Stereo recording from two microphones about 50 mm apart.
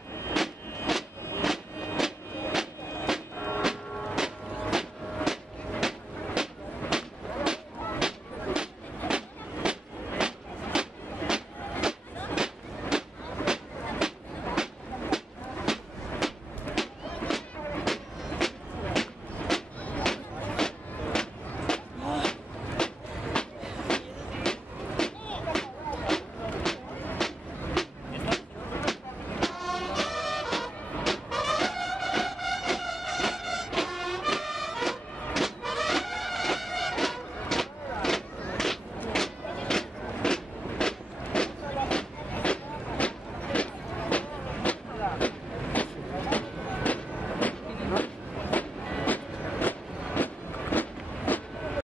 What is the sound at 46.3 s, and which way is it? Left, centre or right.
Vehicle, left.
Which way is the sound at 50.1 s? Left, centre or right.
Left.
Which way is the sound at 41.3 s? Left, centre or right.
Left.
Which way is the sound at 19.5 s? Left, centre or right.
Centre.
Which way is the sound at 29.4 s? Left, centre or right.
Centre.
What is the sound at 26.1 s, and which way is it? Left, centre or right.
Vehicle, centre.